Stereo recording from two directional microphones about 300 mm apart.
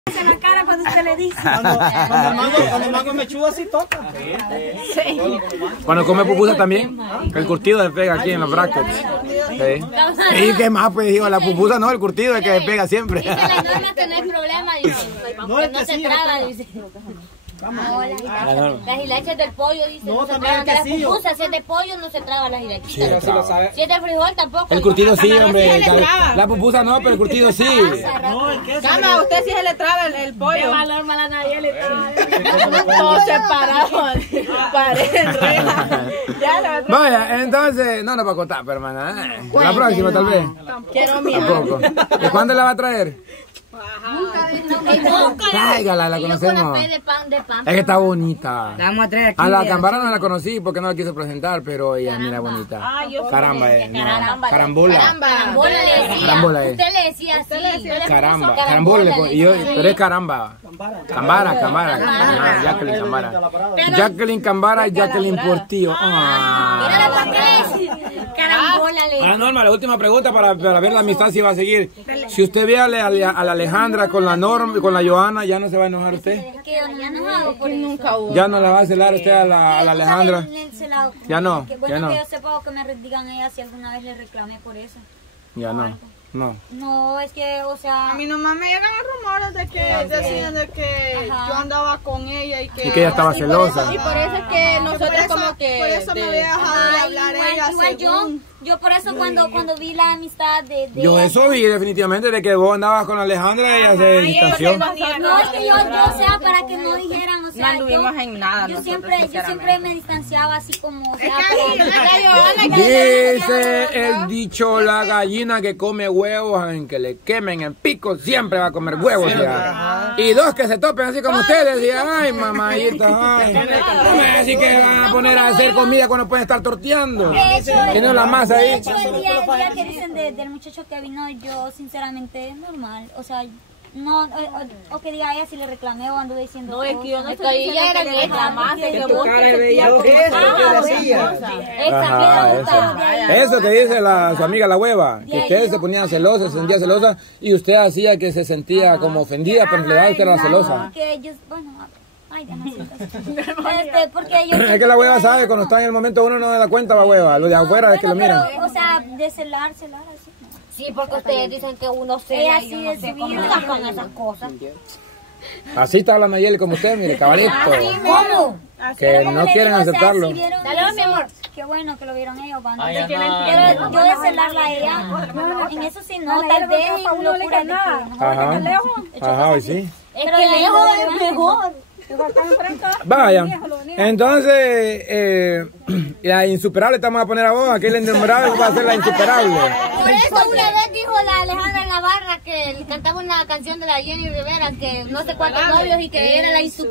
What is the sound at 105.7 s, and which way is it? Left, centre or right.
A capella, right.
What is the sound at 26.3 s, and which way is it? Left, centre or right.
Speech, centre.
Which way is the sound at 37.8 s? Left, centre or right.
Centre.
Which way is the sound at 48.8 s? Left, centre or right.
Left.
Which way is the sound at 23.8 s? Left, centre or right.
Centre.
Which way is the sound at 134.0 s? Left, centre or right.
Centre.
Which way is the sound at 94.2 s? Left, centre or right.
Centre.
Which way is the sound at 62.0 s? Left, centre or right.
Left.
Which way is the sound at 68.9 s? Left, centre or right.
Right.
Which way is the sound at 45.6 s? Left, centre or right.
Centre.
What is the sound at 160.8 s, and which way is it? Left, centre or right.
Speech, centre.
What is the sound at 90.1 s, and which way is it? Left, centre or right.
Speech, centre.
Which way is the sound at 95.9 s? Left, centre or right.
Centre.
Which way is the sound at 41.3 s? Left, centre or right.
Right.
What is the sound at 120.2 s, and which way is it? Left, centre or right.
Speech, right.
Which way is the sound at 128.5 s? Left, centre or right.
Right.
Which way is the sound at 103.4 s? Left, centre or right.
Right.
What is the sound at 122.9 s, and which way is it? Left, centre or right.
A man's voice, right.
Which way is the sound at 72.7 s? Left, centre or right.
Centre.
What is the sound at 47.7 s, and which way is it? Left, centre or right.
A man's voice, centre.